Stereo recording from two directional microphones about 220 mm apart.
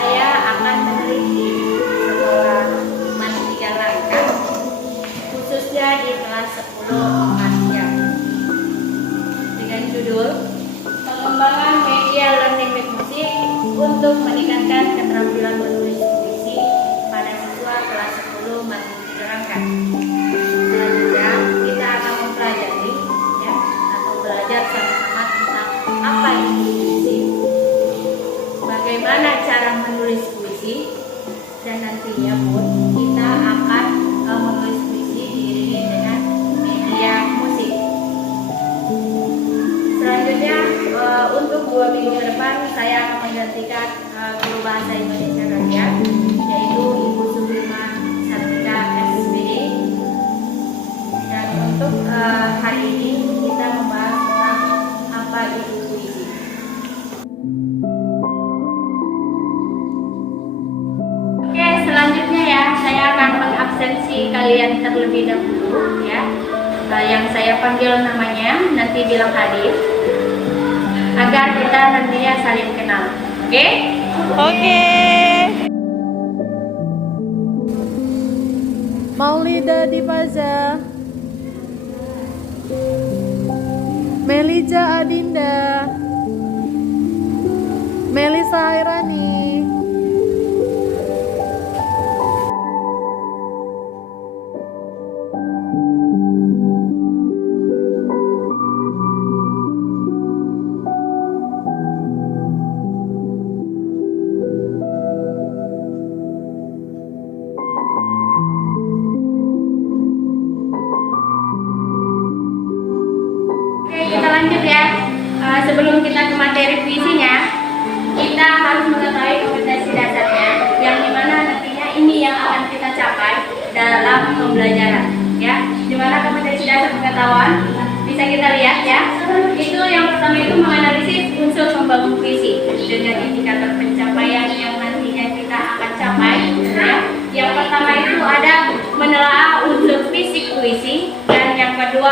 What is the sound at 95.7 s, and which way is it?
Music, 35° left (ahead or behind).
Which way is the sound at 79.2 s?
10° right (ahead or behind).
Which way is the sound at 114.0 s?
Centre (ahead or behind).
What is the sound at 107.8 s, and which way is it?
Music, 30° left (ahead or behind).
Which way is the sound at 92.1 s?
35° left (ahead or behind).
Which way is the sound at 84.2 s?
10° right (ahead or behind).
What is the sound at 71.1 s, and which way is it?
A woman's voice, centre (ahead or behind).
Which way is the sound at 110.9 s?
35° left (ahead or behind).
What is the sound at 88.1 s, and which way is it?
Music, 10° right (ahead or behind).